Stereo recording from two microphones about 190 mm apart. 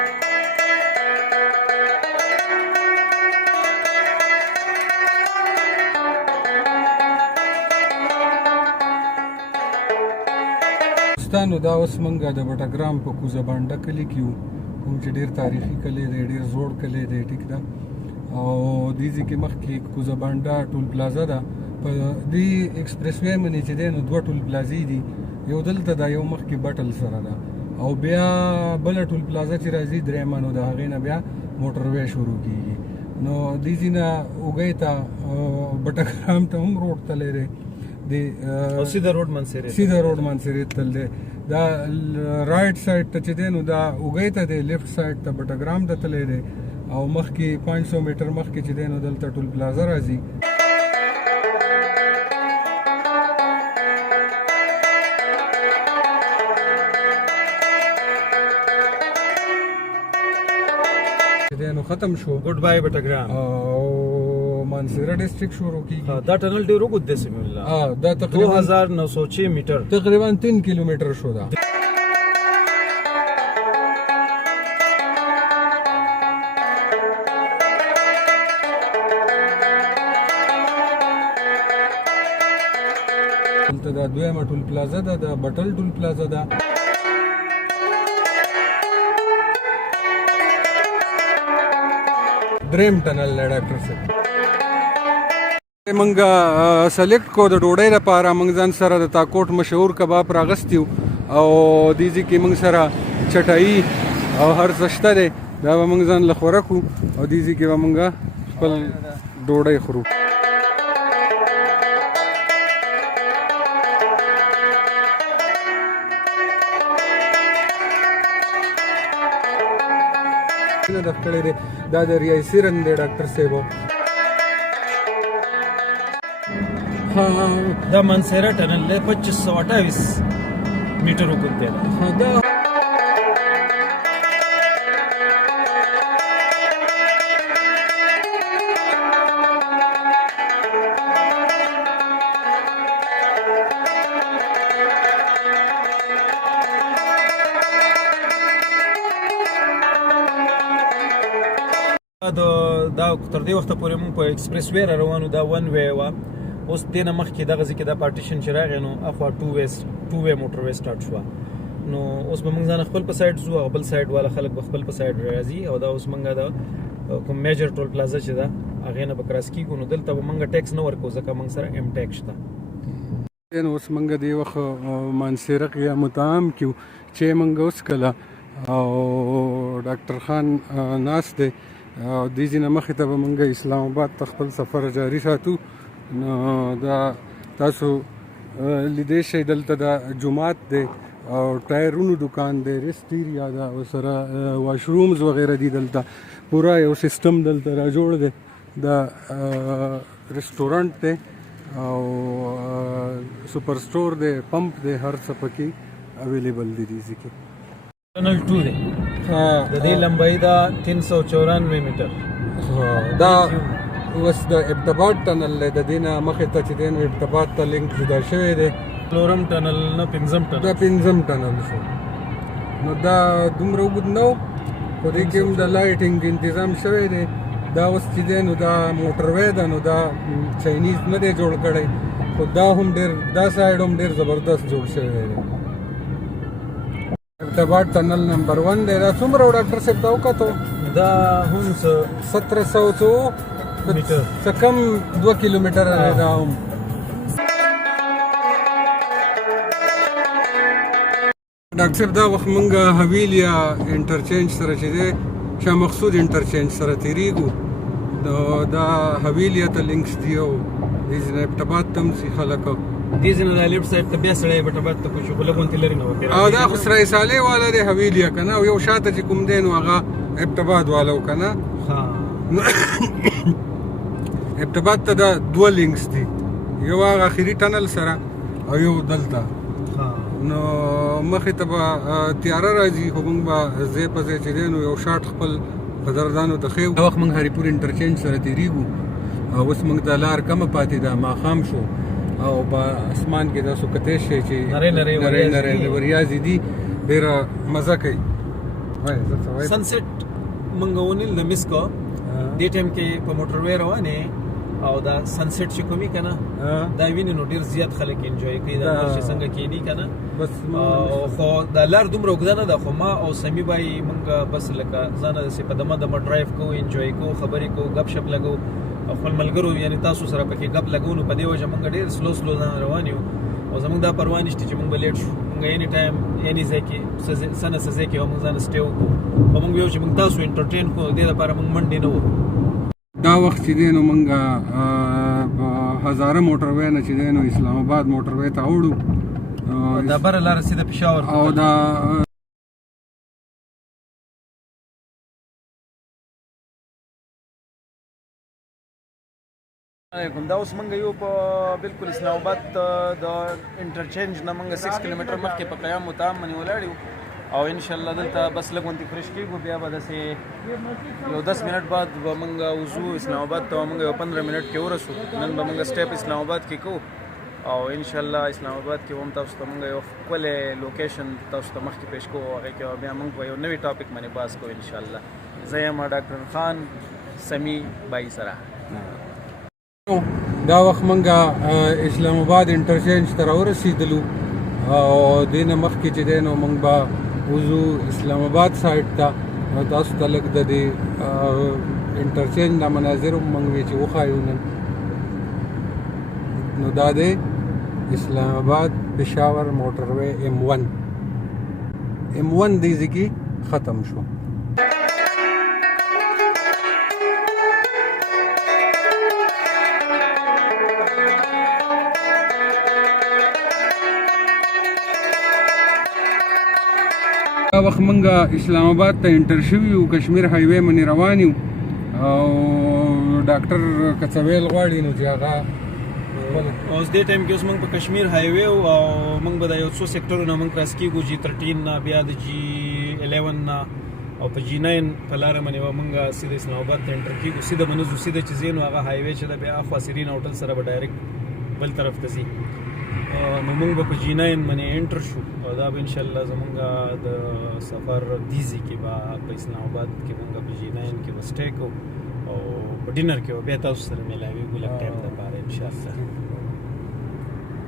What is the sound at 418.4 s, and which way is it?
Speech, 5° left (ahead or behind).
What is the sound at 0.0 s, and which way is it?
Music, 55° left (ahead or behind).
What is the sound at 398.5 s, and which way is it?
Speech, 15° left (ahead or behind).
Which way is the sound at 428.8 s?
40° right (ahead or behind).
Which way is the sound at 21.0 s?
10° left (ahead or behind).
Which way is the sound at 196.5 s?
10° right (ahead or behind).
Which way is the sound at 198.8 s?
15° left (ahead or behind).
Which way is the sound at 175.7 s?
15° left (ahead or behind).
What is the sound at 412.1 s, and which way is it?
Music, 55° left (ahead or behind).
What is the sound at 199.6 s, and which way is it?
Speech, 5° right (ahead or behind).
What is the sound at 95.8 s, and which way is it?
Speech, centre (ahead or behind).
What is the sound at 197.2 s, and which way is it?
A man's voice, 45° left (ahead or behind).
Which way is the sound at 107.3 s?
15° left (ahead or behind).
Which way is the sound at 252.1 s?
Centre (ahead or behind).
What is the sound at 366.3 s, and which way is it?
Speech, 5° left (ahead or behind).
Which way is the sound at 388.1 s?
15° left (ahead or behind).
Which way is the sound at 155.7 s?
30° right (ahead or behind).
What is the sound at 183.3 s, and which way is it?
Speech, 20° left (ahead or behind).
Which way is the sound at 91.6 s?
55° left (ahead or behind).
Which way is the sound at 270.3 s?
5° right (ahead or behind).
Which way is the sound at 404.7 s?
55° left (ahead or behind).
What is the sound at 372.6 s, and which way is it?
Speech, 10° left (ahead or behind).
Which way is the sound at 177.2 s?
5° left (ahead or behind).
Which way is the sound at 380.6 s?
15° left (ahead or behind).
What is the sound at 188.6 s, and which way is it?
Speech, 10° right (ahead or behind).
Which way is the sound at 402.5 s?
Centre (ahead or behind).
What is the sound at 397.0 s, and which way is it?
Speech, 20° left (ahead or behind).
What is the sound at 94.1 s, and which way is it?
Music, 50° left (ahead or behind).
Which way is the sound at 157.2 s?
25° right (ahead or behind).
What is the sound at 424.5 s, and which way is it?
Speech, 35° left (ahead or behind).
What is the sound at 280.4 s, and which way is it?
Speech, 15° left (ahead or behind).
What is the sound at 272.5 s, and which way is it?
Cough, 10° left (ahead or behind).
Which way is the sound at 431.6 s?
50° right (ahead or behind).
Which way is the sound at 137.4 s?
55° left (ahead or behind).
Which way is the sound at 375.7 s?
15° left (ahead or behind).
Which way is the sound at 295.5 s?
Centre (ahead or behind).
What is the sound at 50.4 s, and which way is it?
Music, 60° left (ahead or behind).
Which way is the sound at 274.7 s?
5° left (ahead or behind).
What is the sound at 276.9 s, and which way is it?
Speech, centre (ahead or behind).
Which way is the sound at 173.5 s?
Centre (ahead or behind).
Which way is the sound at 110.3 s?
50° left (ahead or behind).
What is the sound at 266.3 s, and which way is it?
Speech, centre (ahead or behind).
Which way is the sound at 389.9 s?
20° left (ahead or behind).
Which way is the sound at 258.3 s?
Centre (ahead or behind).